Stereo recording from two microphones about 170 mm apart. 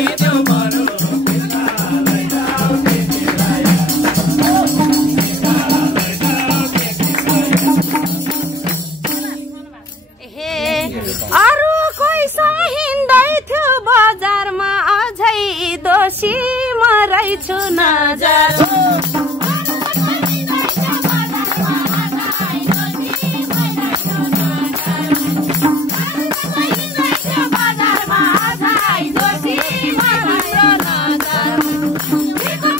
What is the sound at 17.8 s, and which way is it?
Music, 45° left (ahead or behind).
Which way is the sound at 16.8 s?
10° right (ahead or behind).